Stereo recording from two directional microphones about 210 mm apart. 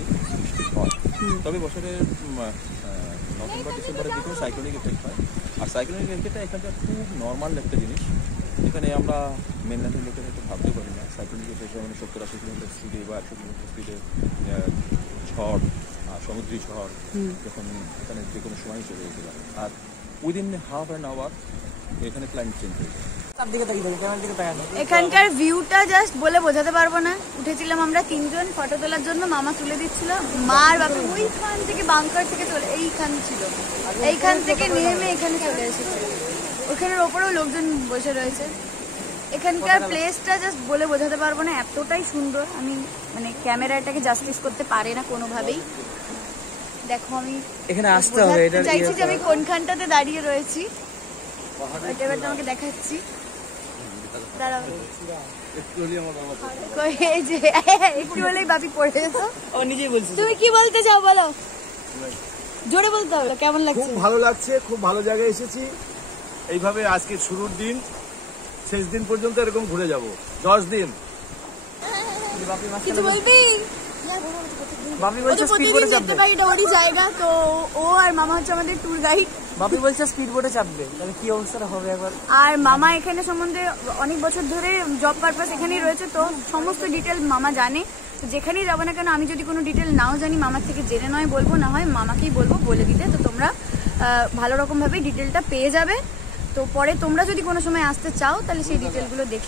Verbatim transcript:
বৃষ্টি হয়। তবে বছরের নভেম্বর ডিসেম্বরের দিকেও সাইক্লোনিক এফেক্ট হয়। আর সাইক্লোনিক এফেক্টটা এখানকার খুব নর্মাল একটা জিনিস, এখানে আমরা মেনল্যান্ডের লোকেরা একটু ভাবতে পারি না। সাইক্লোনিক এফেক্ট মানে সত্তর আশি কিলোমিটার স্পিডে বা একশো কিলোমিটার স্পিডে ঝড়, সমুদ্রী ঝড় যখন এখানে যে কোনো সময় চলে যেতে পারে। আর উইদিন হাফ অ্যান আওয়ার এখানে ক্লাইমেট চেঞ্জ হয়ে যায়। এখানকার ভিউটা জাস্ট বলে বোঝাতে পারবো না। উঠেছিলাম আমরা তিনজন ফটো তোলার জন্য, মামা তুলে দিচ্ছিল। মার বাবা ওইখান থেকে বাংকার থেকে চলে এইখান ছিল, এইখান থেকে নেমে এখানে চলে এসেছে। ওখানের ওপরেও লোকজন বসে রয়েছে। এখানকার প্লেসটা জাস্ট বলে বোঝাতে পারবো না, এতটাই সুন্দর। আমি মানে ক্যামেরাটাকে জাস্টিস করতে পারি না কোনোভাবেই। দেখো আমি এখানে আসতে হবে, এটা চাইছি যে আমি কোনখানটাতে দাঁড়িয়ে রয়েছি। এবার তোমাকে দেখাচ্ছি, দাঁড়াও। একটু হলেই বাপি পড়ে যেত। তুমি কি বলতে চাও বলো, জোরে বলতে হবে। কেমন লাগছে? খুব ভালো লাগছে, খুব ভালো জায়গায় এসেছি। এইভাবে আজকে শুরুর দিন শেষ দিন পর্যন্ত এরকম ঘুরে যাব দশ দিন। কিছু বলবি? বাপি বলছে স্পিড বোটে চাপবে, এটা ওরই জায়গা তো। ও আর মামা হচ্ছে আমাদের ট্যুর গাইড। বাপি বলছে স্পিড বোটে চাপবে, তাহলে কি অবস্থা হবে একবার। আর মামা এখানে সম্বন্ধে অনেক বছর ধরে জব পারপাস এখানেই রয়েছে, তো সমস্ত ডিটেল মামা জানে। তো যেখানেই যাবো না কেন, আমি যদি কোনো ডিটেল নাও জানি মামার থেকে জেনে নয় বলবো, না হয় মামাকেই বলবো বলে দিতে। তো তোমরা ভালো রকমভাবে ডিটেলটা পেয়ে যাবে। তো পরে তোমরা যদি কোনো সময় আসতে চাও তাহলে সেই ডিটেলগুলো দেখে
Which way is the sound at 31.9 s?
10° left (ahead or behind).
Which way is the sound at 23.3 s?
20° right (ahead or behind).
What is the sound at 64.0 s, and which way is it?
Speech, 15° right (ahead or behind).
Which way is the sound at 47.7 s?
45° left (ahead or behind).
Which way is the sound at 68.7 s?
15° right (ahead or behind).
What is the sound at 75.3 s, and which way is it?
A child's voice, 20° right (ahead or behind).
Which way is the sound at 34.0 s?
Centre (ahead or behind).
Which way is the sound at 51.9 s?
5° right (ahead or behind).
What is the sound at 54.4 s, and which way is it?
Speech, 10° right (ahead or behind).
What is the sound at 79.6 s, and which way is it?
Speech, 15° left (ahead or behind).